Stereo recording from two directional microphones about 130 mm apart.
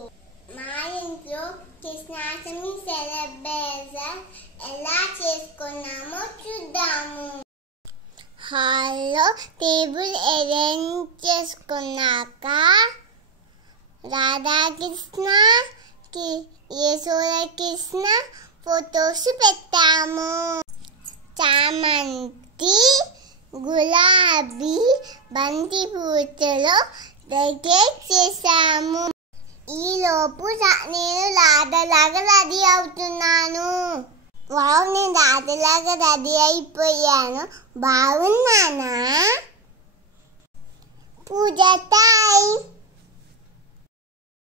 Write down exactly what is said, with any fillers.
మా ఇంట్లో కృష్ణాష్టమి సెలబ్రేషన్ ఎలా చేసుకున్నామో చూద్దాము. హాల్లో టేబుల్ అరేంజ్ చేసుకున్నాక రాధాకృష్ణ యశోద కృష్ణ ఫొటోస్ పెట్టాము. చామంతి, గులాబీ, బంతి పూలతో డెకరేట్ చేశాము. ఈలోపు నేను రాధలాగా రెడీ అవుతున్నాను. వావ్, నేను రాధలాగా రెడీ అయిపోయాను. బాగున్నానా? పూజ టైం.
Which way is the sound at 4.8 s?
15° left (ahead or behind).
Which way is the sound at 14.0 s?
35° right (ahead or behind).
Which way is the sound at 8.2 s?
40° right (ahead or behind).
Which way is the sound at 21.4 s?
40° right (ahead or behind).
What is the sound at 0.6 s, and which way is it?
Babbling, 15° left (ahead or behind).